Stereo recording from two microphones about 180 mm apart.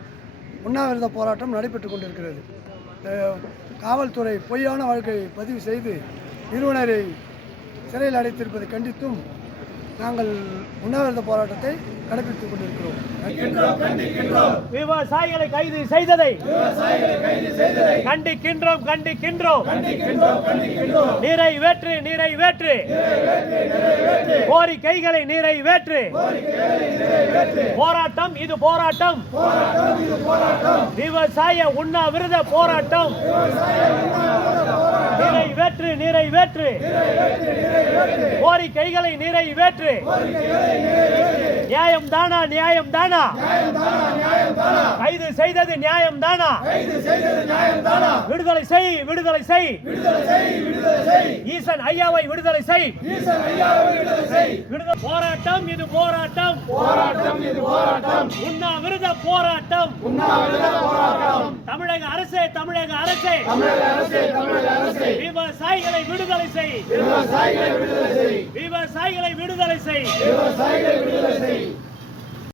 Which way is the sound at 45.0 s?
15° left (ahead or behind).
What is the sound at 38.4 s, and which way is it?
A man's voice, 10° left (ahead or behind).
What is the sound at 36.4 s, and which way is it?
A man's voice, 15° left (ahead or behind).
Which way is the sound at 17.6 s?
30° right (ahead or behind).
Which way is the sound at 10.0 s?
Centre (ahead or behind).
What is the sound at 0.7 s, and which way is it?
A man's voice, centre (ahead or behind).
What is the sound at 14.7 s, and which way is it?
A man's voice, 10° left (ahead or behind).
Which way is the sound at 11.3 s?
Centre (ahead or behind).